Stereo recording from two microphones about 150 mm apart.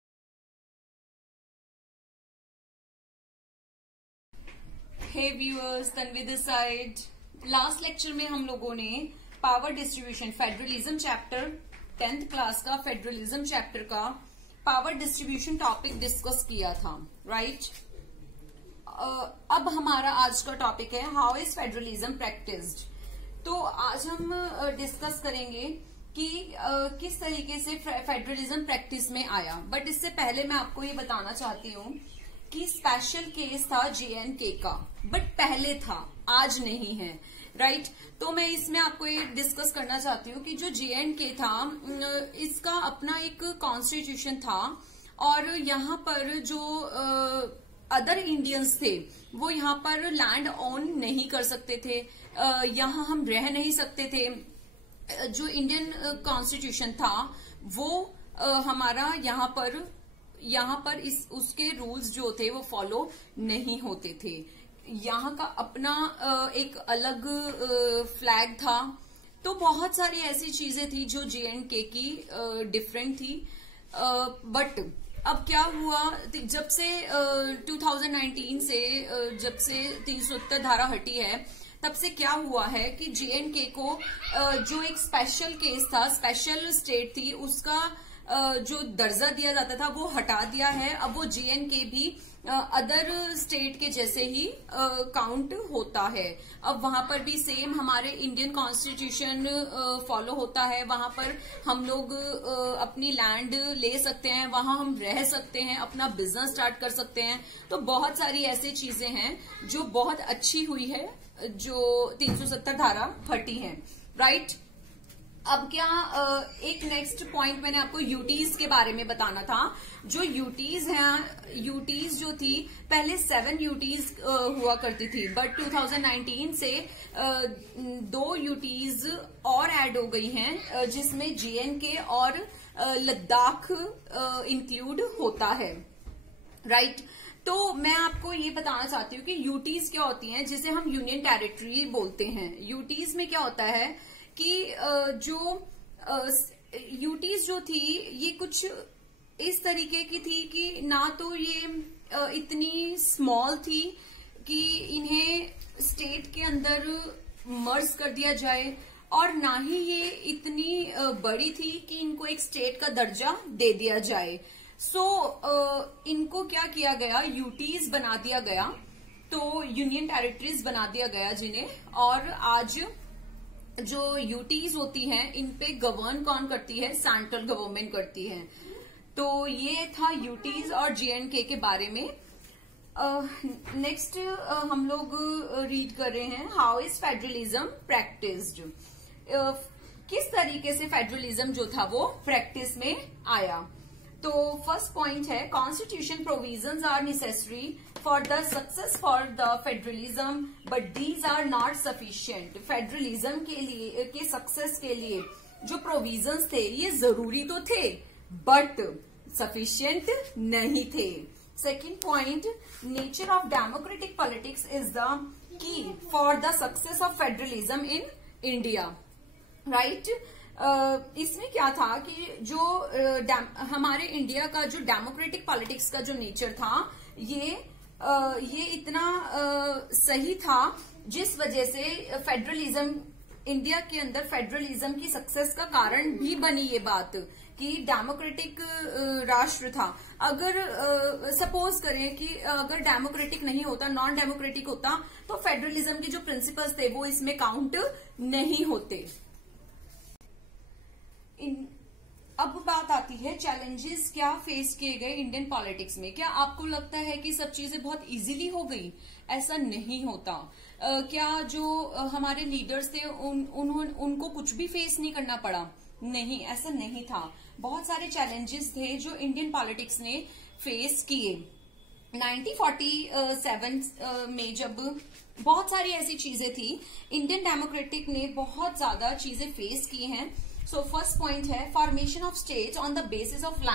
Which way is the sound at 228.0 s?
20° left (ahead or behind).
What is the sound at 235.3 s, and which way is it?
A woman's voice, 20° left (ahead or behind).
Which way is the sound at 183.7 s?
15° left (ahead or behind).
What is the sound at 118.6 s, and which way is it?
A woman's voice, 20° left (ahead or behind).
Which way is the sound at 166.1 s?
20° left (ahead or behind).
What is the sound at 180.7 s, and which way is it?
A woman's voice, 25° left (ahead or behind).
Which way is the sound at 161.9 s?
15° left (ahead or behind).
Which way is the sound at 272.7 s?
30° left (ahead or behind).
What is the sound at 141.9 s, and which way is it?
A woman's voice, 20° left (ahead or behind).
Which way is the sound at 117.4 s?
20° left (ahead or behind).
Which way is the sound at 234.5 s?
10° left (ahead or behind).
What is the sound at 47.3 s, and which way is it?
A woman's voice, 20° left (ahead or behind).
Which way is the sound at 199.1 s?
10° left (ahead or behind).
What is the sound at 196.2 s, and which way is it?
A woman's voice, 15° left (ahead or behind).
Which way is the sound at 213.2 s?
15° left (ahead or behind).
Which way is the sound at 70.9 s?
20° left (ahead or behind).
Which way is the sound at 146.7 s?
20° left (ahead or behind).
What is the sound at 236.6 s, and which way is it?
A woman's voice, 20° left (ahead or behind).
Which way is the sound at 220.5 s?
25° left (ahead or behind).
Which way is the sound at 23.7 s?
20° left (ahead or behind).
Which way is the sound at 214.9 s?
20° left (ahead or behind).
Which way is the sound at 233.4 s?
25° left (ahead or behind).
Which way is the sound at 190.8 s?
25° left (ahead or behind).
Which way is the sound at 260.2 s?
25° left (ahead or behind).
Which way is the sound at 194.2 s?
25° left (ahead or behind).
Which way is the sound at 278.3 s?
25° left (ahead or behind).